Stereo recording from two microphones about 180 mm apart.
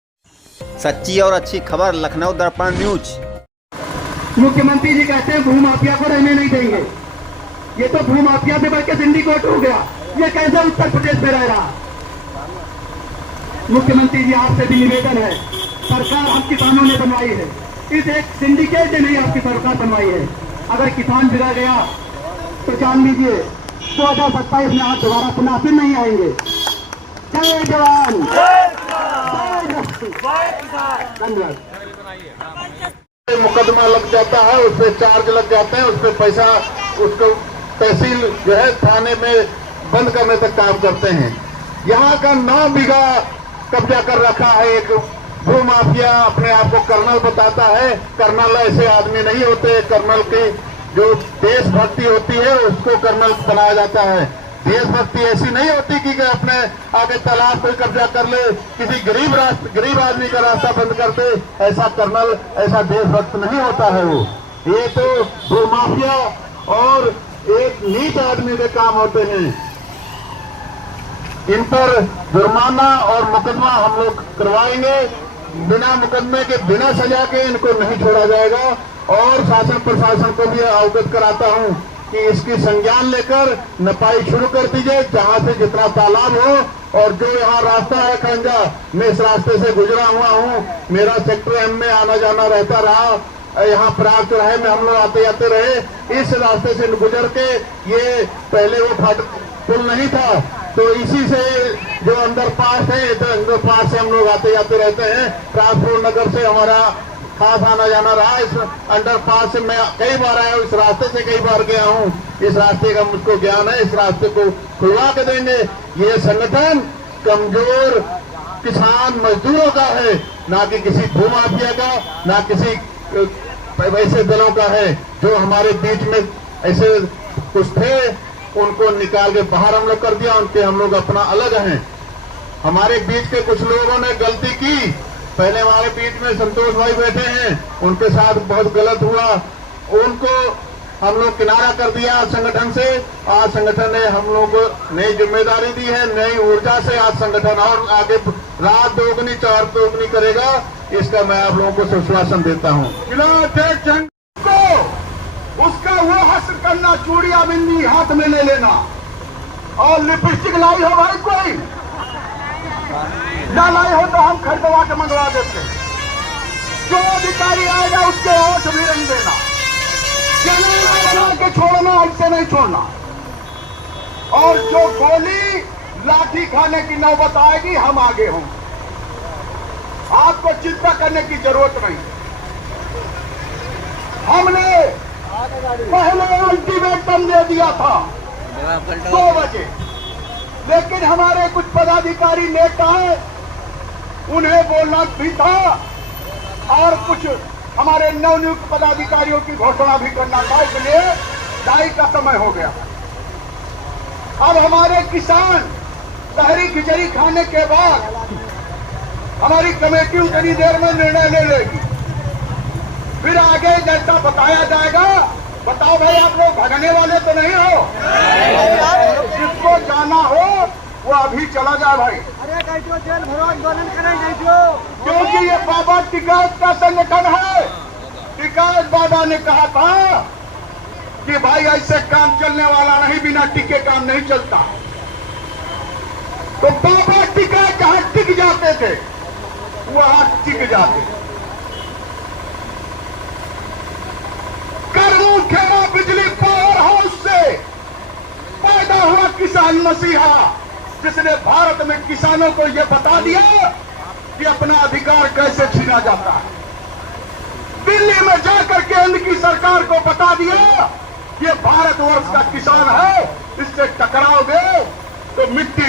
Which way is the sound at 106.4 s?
70° right (ahead or behind).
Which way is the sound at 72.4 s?
15° right (ahead or behind).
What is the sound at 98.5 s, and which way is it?
A man's voice, 90° right.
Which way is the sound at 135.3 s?
75° right (ahead or behind).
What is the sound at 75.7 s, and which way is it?
A man's voice, 70° right (ahead or behind).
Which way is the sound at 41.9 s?
70° right (ahead or behind).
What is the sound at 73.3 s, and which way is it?
Speech, 30° right (ahead or behind).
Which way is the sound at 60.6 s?
55° right (ahead or behind).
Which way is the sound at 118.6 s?
75° right (ahead or behind).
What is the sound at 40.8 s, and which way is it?
Speech, 55° right (ahead or behind).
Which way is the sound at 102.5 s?
65° right (ahead or behind).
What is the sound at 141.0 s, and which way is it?
A man's voice, 85° right.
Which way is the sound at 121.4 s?
75° right (ahead or behind).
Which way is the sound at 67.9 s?
20° left (ahead or behind).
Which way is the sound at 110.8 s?
80° right.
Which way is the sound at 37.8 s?
70° right (ahead or behind).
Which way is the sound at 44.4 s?
70° right (ahead or behind).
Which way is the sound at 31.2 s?
50° right (ahead or behind).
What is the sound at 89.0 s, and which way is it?
A man's voice, 70° right (ahead or behind).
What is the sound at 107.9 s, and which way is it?
A man's voice, 70° right (ahead or behind).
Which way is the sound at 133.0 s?
75° right (ahead or behind).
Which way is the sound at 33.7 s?
75° right (ahead or behind).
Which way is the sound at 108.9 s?
80° right.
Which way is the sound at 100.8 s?
65° right (ahead or behind).